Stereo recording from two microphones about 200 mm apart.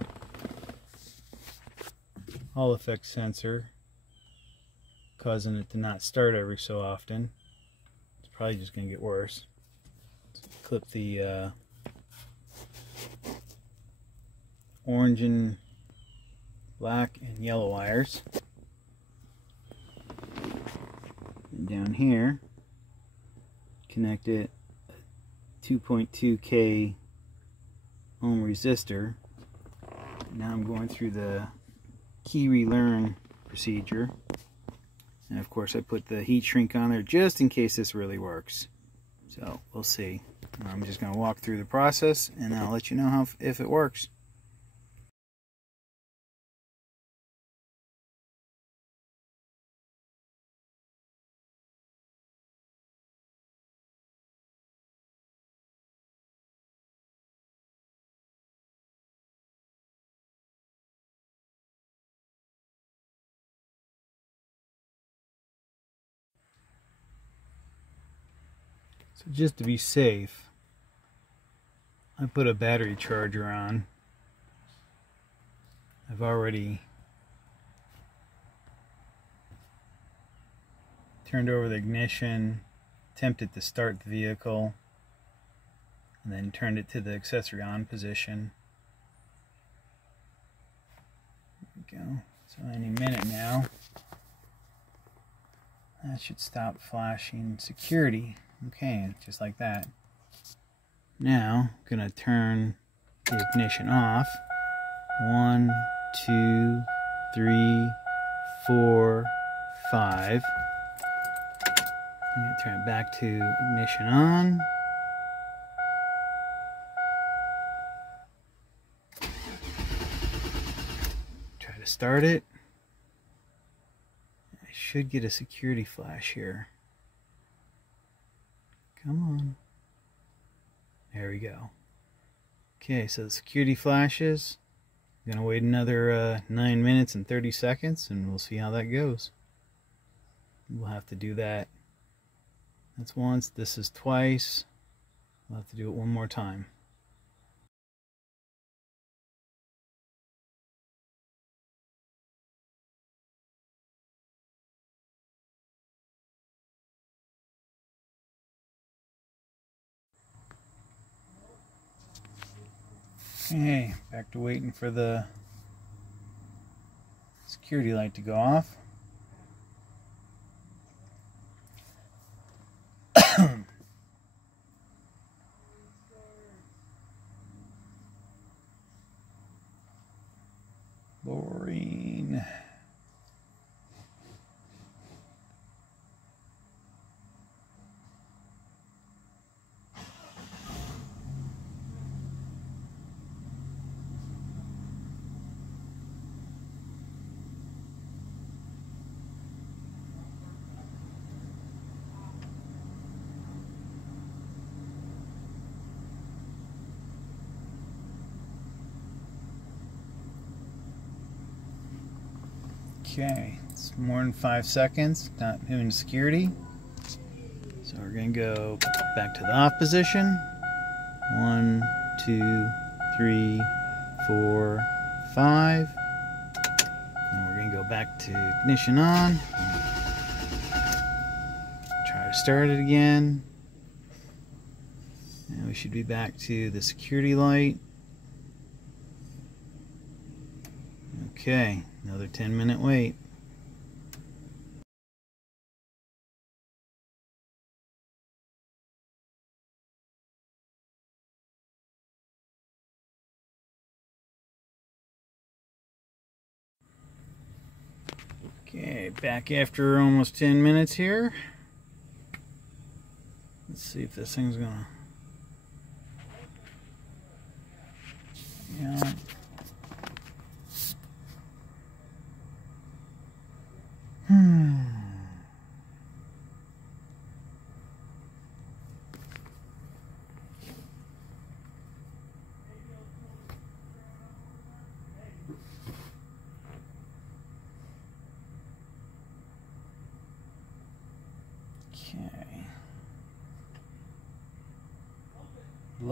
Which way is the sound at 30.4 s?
5° left (ahead or behind).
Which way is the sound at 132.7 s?
5° left (ahead or behind).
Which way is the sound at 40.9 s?
5° left (ahead or behind).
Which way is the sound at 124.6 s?
10° left (ahead or behind).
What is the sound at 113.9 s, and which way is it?
Speech, 10° left (ahead or behind).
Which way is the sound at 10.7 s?
30° left (ahead or behind).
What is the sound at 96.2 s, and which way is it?
Speech, centre (ahead or behind).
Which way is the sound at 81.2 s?
Centre (ahead or behind).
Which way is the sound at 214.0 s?
5° left (ahead or behind).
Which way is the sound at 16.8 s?
30° left (ahead or behind).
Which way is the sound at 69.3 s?
5° left (ahead or behind).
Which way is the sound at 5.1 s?
30° left (ahead or behind).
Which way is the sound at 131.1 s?
10° left (ahead or behind).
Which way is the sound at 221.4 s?
5° left (ahead or behind).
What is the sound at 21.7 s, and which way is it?
Speech, 20° left (ahead or behind).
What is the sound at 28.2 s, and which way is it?
Speech, 25° left (ahead or behind).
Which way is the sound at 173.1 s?
5° right (ahead or behind).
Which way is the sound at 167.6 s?
Centre (ahead or behind).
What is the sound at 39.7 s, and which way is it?
Speech, 10° right (ahead or behind).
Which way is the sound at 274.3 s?
5° right (ahead or behind).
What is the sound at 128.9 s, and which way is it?
Speech, 10° left (ahead or behind).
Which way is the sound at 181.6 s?
Centre (ahead or behind).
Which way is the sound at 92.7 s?
Centre (ahead or behind).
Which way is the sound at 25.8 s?
20° left (ahead or behind).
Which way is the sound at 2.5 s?
30° left (ahead or behind).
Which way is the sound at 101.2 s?
5° left (ahead or behind).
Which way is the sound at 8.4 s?
35° left (ahead or behind).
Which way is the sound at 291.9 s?
Centre (ahead or behind).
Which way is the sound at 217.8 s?
Centre (ahead or behind).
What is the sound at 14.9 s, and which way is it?
Speech, 25° left (ahead or behind).